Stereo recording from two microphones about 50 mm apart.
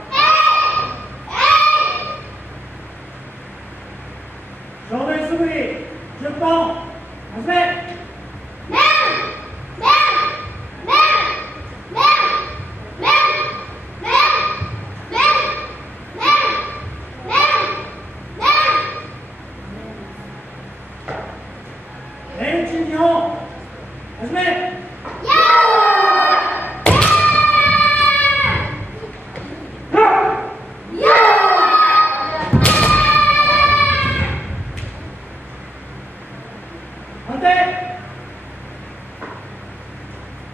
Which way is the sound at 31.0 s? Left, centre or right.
Left.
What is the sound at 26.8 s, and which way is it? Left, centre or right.
Thump, centre.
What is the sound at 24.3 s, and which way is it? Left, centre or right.
A man's voice, centre.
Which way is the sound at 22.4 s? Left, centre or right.
Left.